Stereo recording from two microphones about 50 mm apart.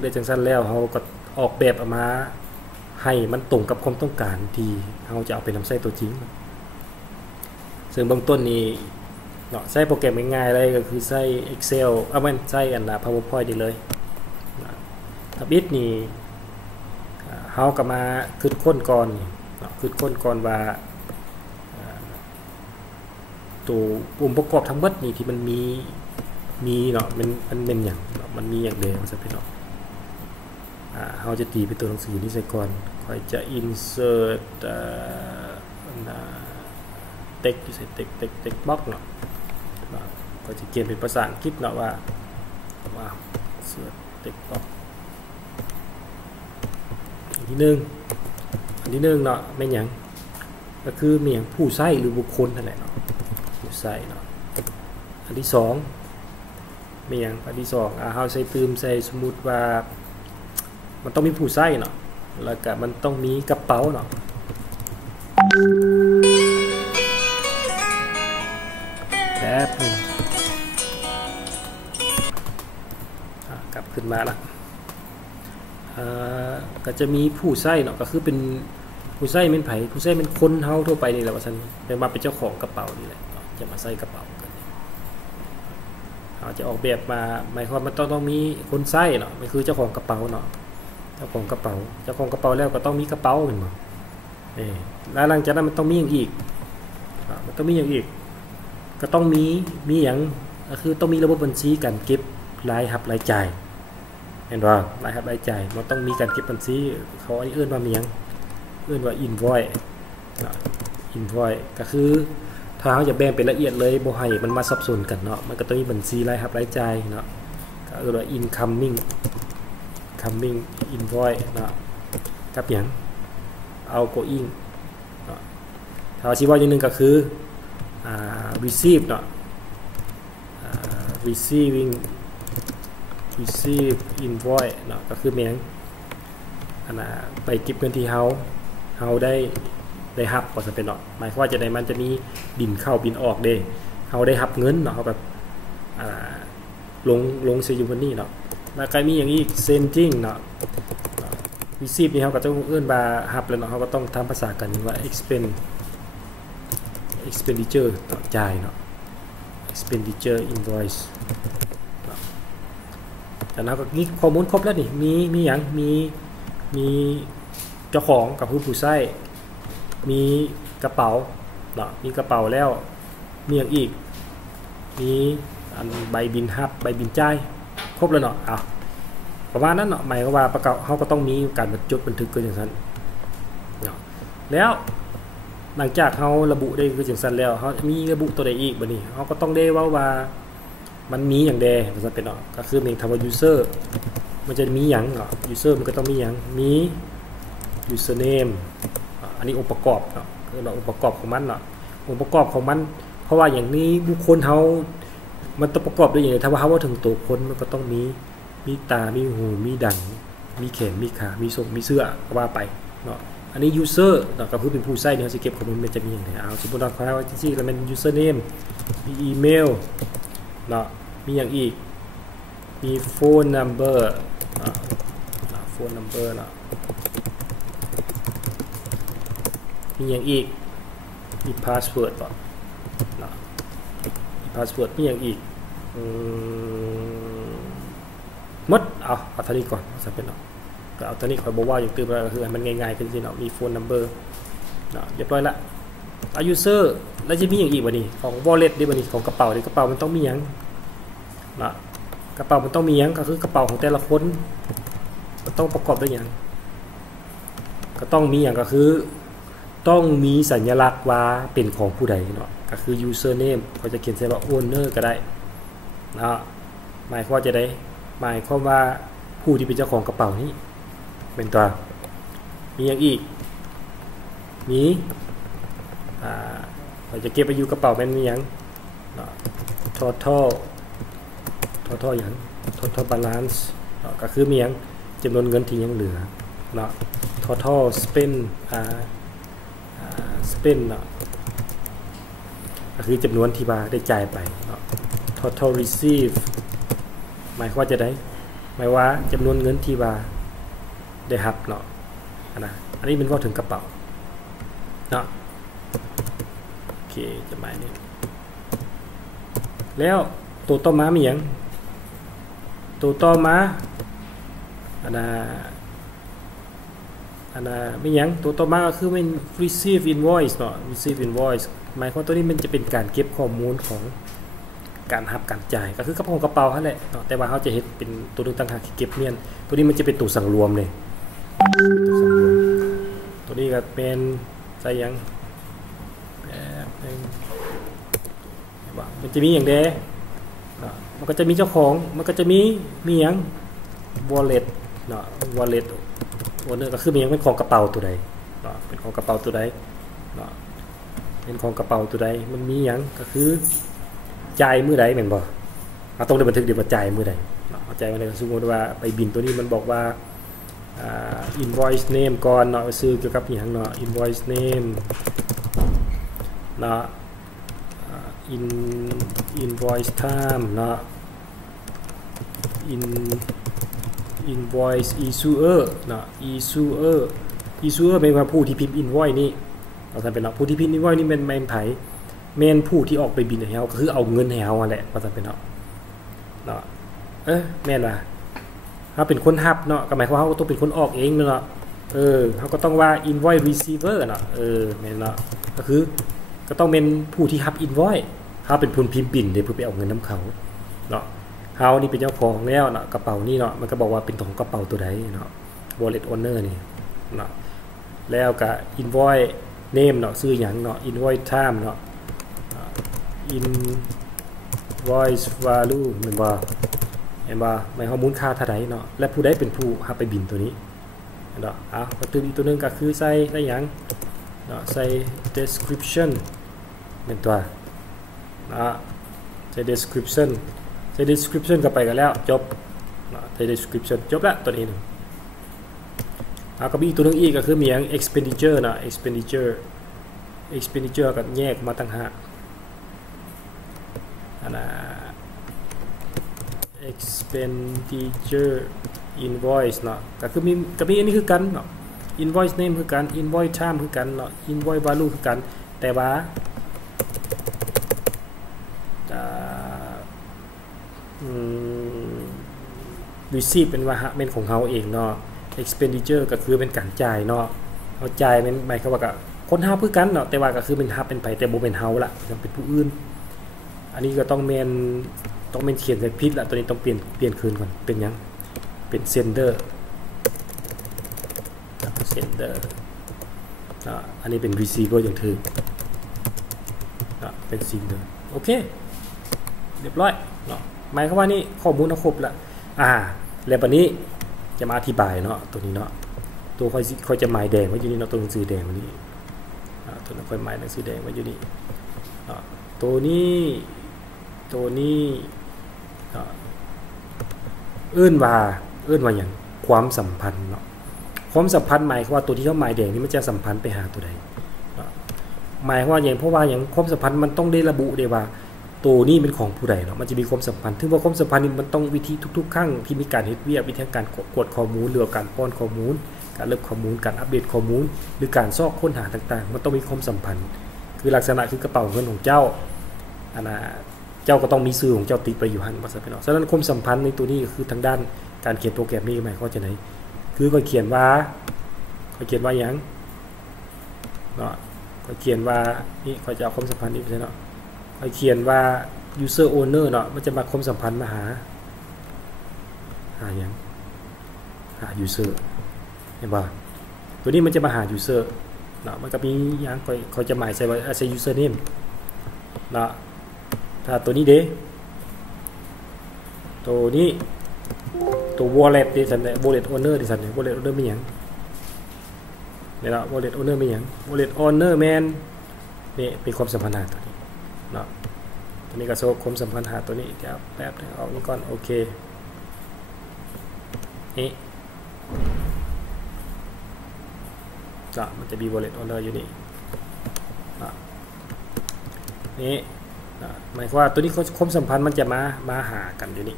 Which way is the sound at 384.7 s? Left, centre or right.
Left.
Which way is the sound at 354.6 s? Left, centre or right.
Centre.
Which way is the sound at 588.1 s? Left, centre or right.
Centre.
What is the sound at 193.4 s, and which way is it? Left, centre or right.
Speech, centre.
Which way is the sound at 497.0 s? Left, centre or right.
Centre.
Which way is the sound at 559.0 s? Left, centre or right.
Centre.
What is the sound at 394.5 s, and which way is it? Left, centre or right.
Speech, centre.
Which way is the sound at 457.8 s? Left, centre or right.
Centre.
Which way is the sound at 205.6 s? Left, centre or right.
Centre.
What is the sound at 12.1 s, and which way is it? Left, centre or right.
Speech, centre.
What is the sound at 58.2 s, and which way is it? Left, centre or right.
Speech, centre.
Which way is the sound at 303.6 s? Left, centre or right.
Left.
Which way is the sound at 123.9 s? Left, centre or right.
Centre.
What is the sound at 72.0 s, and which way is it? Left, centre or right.
Music, left.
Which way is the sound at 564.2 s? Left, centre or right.
Centre.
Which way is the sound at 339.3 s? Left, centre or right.
Centre.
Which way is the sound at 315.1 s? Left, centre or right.
Centre.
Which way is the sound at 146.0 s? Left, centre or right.
Centre.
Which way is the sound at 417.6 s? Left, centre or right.
Left.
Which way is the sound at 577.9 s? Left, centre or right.
Centre.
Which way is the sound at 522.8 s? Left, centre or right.
Centre.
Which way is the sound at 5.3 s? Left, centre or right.
Centre.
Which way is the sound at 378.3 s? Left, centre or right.
Centre.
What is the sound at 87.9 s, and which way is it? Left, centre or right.
Speech, centre.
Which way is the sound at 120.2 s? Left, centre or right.
Centre.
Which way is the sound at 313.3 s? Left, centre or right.
Centre.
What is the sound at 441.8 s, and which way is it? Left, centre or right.
Speech, centre.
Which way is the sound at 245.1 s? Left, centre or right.
Centre.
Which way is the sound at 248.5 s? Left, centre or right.
Centre.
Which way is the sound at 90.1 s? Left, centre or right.
Left.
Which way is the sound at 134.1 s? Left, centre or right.
Centre.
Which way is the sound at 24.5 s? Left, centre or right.
Centre.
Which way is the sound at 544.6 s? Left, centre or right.
Centre.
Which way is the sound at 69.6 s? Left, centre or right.
Left.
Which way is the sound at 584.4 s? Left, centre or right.
Centre.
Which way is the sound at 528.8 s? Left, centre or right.
Centre.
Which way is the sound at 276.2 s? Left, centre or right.
Centre.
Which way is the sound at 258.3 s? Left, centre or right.
Centre.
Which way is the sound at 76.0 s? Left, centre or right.
Centre.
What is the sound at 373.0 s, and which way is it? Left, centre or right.
Speech, centre.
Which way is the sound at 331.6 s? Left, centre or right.
Centre.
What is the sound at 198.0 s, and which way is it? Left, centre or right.
Speech, centre.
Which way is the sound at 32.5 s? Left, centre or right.
Centre.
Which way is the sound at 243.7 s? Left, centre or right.
Centre.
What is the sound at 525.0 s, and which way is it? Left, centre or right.
Speech, left.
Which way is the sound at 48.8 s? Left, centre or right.
Centre.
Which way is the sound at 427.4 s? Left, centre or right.
Centre.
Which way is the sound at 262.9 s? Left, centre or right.
Centre.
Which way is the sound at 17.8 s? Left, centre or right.
Centre.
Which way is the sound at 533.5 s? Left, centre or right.
Centre.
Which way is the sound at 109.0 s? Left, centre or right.
Centre.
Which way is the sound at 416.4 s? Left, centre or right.
Left.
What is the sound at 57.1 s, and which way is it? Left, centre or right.
Speech, centre.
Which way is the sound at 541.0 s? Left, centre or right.
Centre.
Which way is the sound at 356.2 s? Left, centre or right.
Centre.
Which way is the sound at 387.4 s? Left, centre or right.
Centre.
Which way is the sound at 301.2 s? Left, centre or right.
Centre.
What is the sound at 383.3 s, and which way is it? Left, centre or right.
Speech, centre.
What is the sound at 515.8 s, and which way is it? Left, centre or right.
Speech, centre.